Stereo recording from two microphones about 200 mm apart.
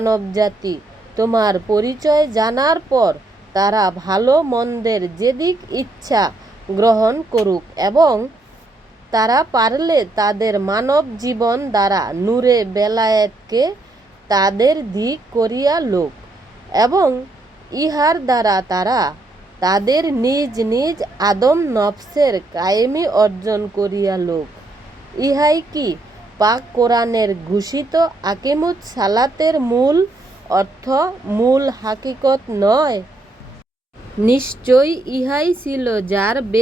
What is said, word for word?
মানবজাতি। তোমার পরিচয় জানার পর তারা ভালো মন্দের যেদিক ইচ্ছা গ্রহণ করুক এবং তারা পারলে তাদের মানব জীবন দ্বারা নূরে বেলায়েতকে তাদের দিক করিয়া লোক এবং ইহার দ্বারা তারা তাদের নিজ নিজ আদম নফসের কায়েমি অর্জন করিয়া লোক। ইহাই কি পাক কোরআনের ঘোষিত আকিমুস সালাতের মূল অর্থ, মূল হাকিকত নয়? নিশ্চয়ই ইহাই ছিল যার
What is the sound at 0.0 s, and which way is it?
Speech, 20° right (ahead or behind).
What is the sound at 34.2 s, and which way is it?
A woman's voice, 10° right (ahead or behind).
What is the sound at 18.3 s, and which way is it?
A child's voice, 20° right (ahead or behind).